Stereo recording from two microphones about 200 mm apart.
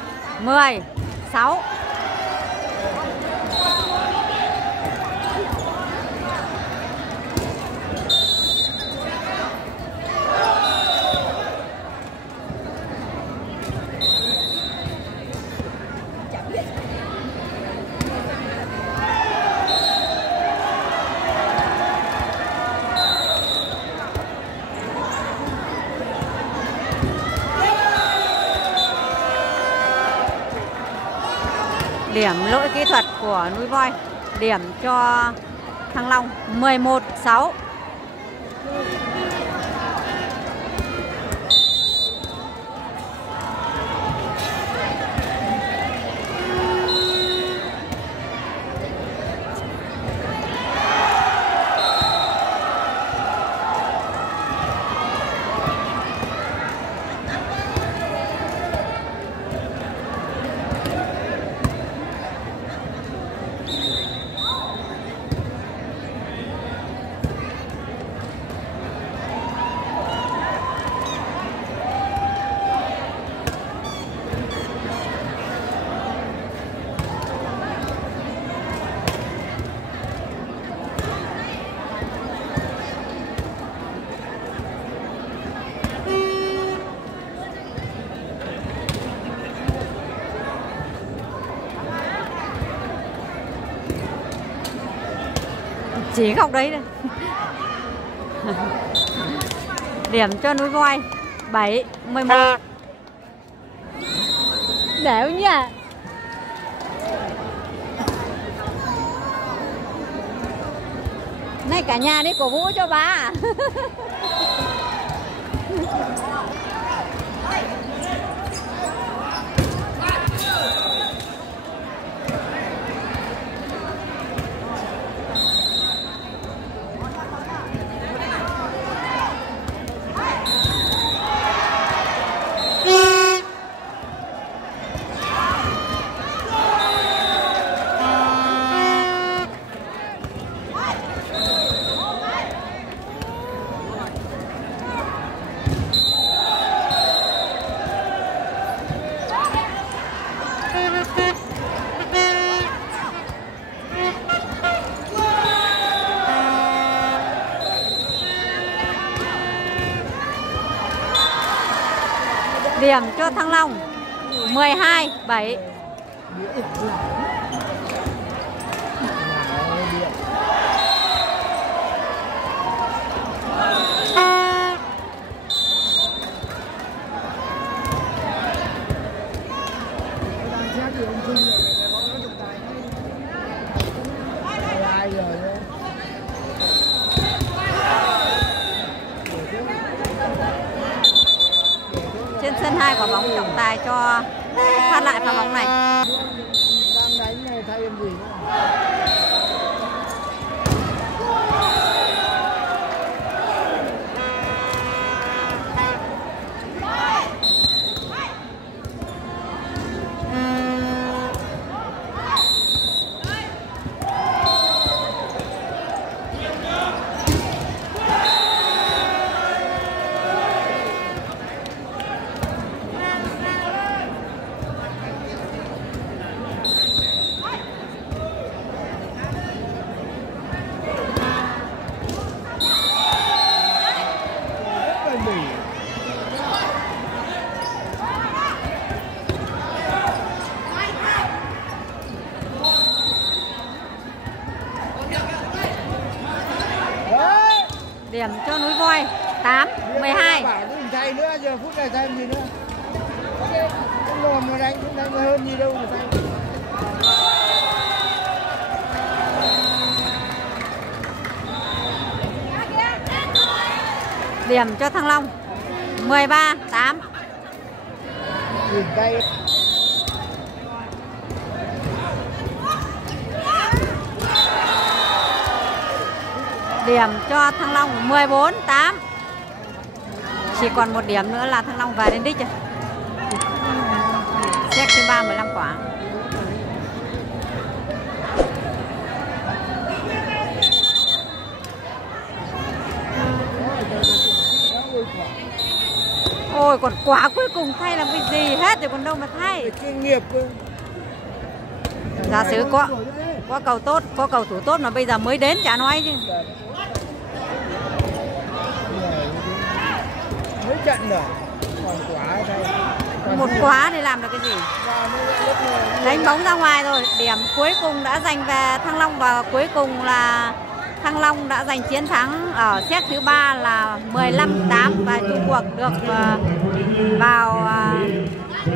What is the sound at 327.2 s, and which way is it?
Music, 10° right (ahead or behind).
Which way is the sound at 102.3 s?
10° right (ahead or behind).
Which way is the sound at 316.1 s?
Centre (ahead or behind).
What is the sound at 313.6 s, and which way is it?
A woman's voice, centre (ahead or behind).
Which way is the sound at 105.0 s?
5° right (ahead or behind).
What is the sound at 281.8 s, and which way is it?
A woman's voice, 5° left (ahead or behind).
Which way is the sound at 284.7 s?
Centre (ahead or behind).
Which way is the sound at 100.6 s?
5° left (ahead or behind).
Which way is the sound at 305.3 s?
Centre (ahead or behind).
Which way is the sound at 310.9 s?
55° left (ahead or behind).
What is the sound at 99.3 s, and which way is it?
Basketball bounce, 30° left (ahead or behind).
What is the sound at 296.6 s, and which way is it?
Speech, centre (ahead or behind).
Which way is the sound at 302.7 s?
Centre (ahead or behind).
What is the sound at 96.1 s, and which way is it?
A woman's voice, centre (ahead or behind).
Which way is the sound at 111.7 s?
10° right (ahead or behind).